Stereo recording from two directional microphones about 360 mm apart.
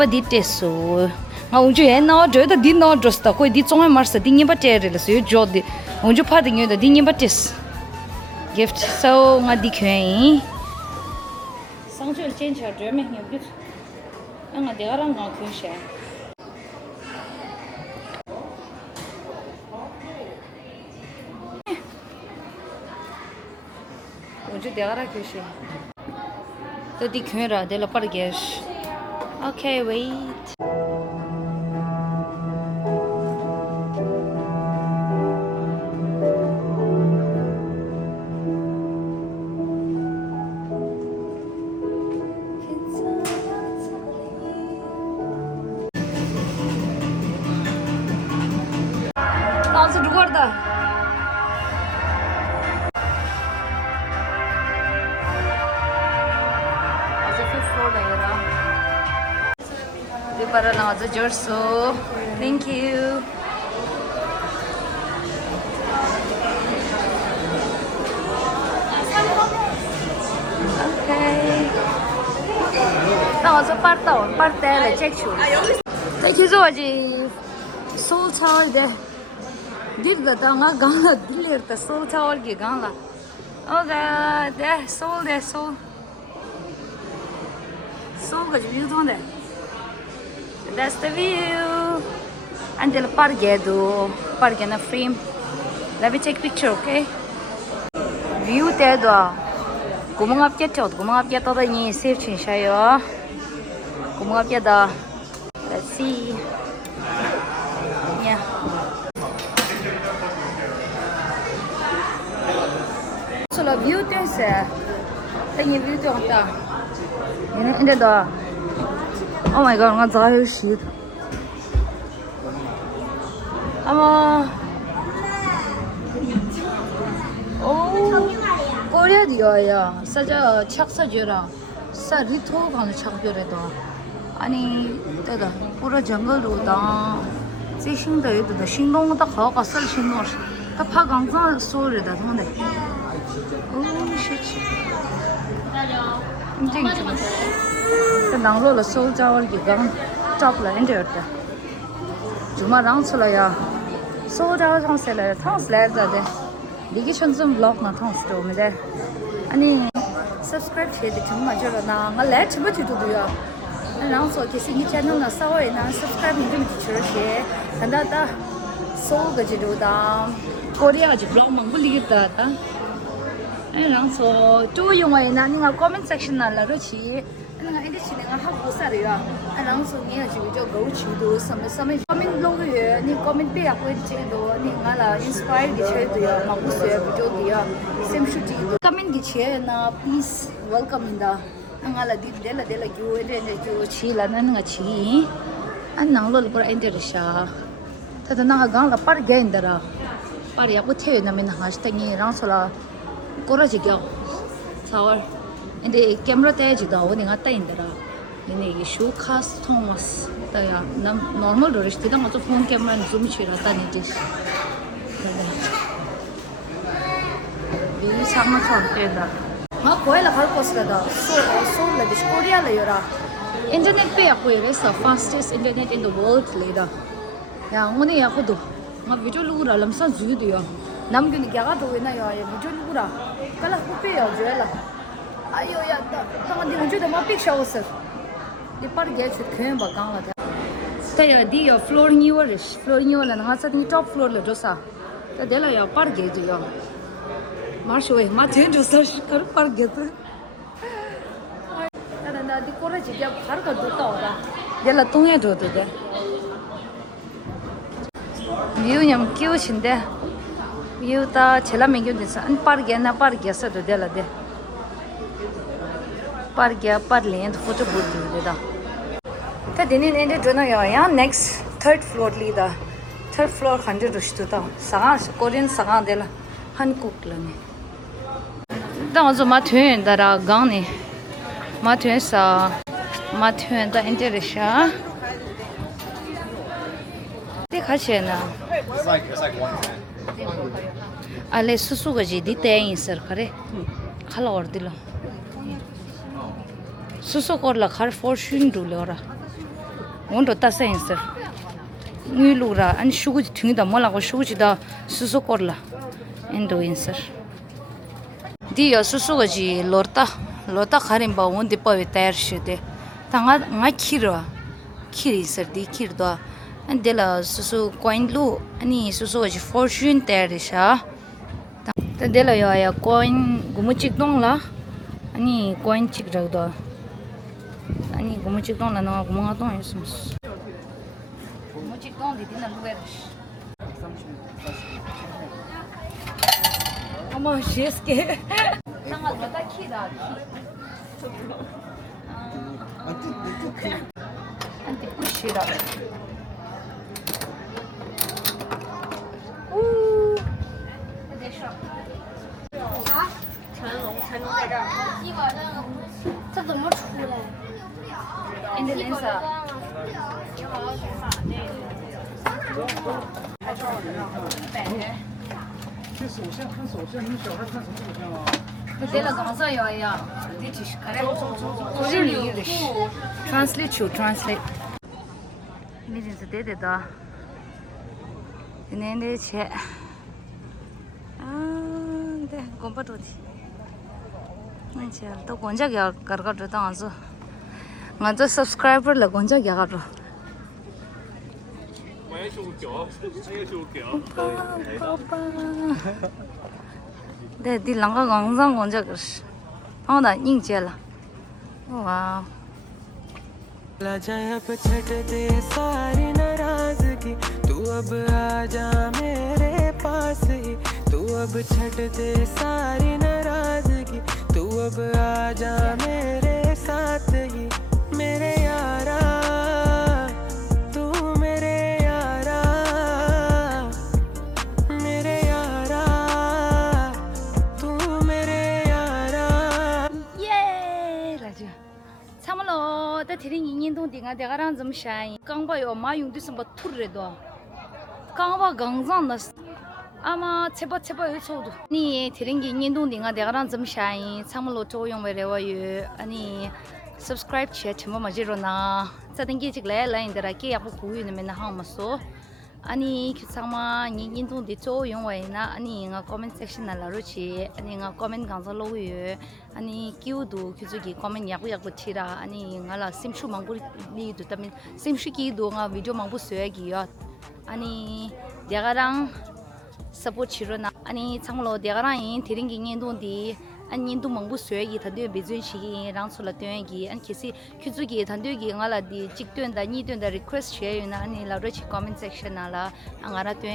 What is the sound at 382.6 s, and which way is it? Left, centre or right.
A woman's voice, centre.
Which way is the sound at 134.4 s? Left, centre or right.
Centre.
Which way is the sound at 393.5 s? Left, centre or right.
Centre.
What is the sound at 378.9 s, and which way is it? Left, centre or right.
A woman's voice, centre.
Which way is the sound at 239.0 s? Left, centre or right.
Centre.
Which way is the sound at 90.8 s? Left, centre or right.
Centre.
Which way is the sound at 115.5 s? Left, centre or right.
Centre.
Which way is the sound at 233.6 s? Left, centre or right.
Centre.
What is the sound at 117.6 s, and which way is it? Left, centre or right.
A woman's voice, centre.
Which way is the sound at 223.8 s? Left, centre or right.
Centre.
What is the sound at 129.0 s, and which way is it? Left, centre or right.
A woman's voice, centre.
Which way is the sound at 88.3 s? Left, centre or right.
Centre.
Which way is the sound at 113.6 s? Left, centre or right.
Centre.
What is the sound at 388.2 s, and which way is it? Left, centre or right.
A woman's voice, centre.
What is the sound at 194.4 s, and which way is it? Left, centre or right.
A woman's voice, centre.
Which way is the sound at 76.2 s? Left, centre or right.
Centre.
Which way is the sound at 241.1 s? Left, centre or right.
Centre.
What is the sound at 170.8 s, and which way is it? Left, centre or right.
Speech, centre.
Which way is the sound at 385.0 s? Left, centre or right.
Centre.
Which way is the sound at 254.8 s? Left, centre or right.
Centre.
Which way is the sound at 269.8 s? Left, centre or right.
Centre.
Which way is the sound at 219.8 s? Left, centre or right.
Centre.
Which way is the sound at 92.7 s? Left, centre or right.
Centre.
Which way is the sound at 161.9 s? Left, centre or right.
Centre.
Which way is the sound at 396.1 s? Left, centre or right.
Right.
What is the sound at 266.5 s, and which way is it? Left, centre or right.
A woman's voice, centre.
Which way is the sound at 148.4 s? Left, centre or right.
Centre.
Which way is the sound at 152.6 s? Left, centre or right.
Centre.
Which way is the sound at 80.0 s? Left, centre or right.
Centre.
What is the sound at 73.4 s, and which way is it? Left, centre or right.
A woman's voice, centre.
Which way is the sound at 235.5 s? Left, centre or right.
Centre.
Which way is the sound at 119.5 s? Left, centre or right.
Centre.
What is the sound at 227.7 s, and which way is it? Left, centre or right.
A woman's voice, centre.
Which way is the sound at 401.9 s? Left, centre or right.
Centre.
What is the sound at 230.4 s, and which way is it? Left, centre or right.
A man's voice, centre.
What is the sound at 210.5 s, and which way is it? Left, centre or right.
A woman's voice, centre.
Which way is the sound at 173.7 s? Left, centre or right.
Centre.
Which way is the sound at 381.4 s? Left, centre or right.
Centre.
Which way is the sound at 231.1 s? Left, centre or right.
Centre.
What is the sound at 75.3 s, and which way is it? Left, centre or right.
Speech, right.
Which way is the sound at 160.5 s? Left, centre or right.
Centre.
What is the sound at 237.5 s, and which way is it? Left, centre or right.
A woman's voice, centre.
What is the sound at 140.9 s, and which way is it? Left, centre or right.
A woman's voice, centre.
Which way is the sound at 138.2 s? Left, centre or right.
Centre.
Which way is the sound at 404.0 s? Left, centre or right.
Centre.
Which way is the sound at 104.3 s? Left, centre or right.
Centre.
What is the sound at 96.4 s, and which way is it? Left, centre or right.
Speech, centre.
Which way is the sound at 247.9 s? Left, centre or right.
Centre.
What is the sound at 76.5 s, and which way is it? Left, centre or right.
A woman's voice, centre.